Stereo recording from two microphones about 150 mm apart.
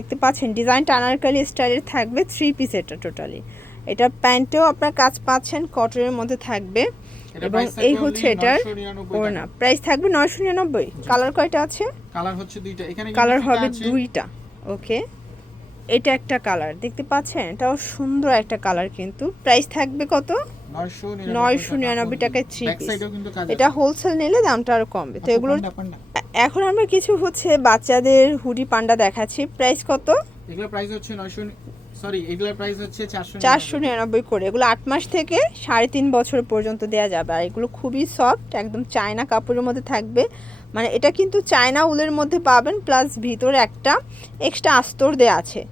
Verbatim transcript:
দেখতে পাচ্ছেন ডিজাইনটা আনারকলি স্টাইলের থাকবে, থ্রি পিস এটা টোটালি। এটা প্যান্টেও আপনার কাজ পাচ্ছেন, কটনের মধ্যে থাকবে এবং এই হচ্ছে এটার ওড়না। প্রাইস থাকবে নয়শো নিরানব্বই। কালার কয়টা আছে? কালার হচ্ছে দুইটা, এখানে কালার হবে দুইটা। ওকে, এটা একটা কালার দেখতে পাচ্ছেন, এটাও সুন্দর একটা কালার কিন্তু। প্রাইস থাকবে কত? নয়শো নিরানব্বই টাকায় থ্রি পিস। এটা হোলসেল নিলে দামটা আরো কমবে। তো এগুলোর এখন আমরা কিছু হচ্ছে বাচ্চাদের হুডি পান্ডা দেখাচ্ছি। প্রাইস কত? এগুলোর প্রাইস হচ্ছে নয়শো সরি এগুলোর প্রাইস হচ্ছে চারশো নিরানব্বই করে। এগুলো আট মাস থেকে সাড়ে তিন বছর পর্যন্ত দেওয়া যাবে। আর এগুলো খুবই সফট, একদম চায়না কাপড়ের মধ্যে থাকবে। মানে এটা কিন্তু চায়না উলের মধ্যে পাবেন, প্লাস ভিতরে একটা এক্সট্রা আস্তর দেওয়া আছে।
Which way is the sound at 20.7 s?
20° left (ahead or behind).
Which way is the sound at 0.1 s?
15° left (ahead or behind).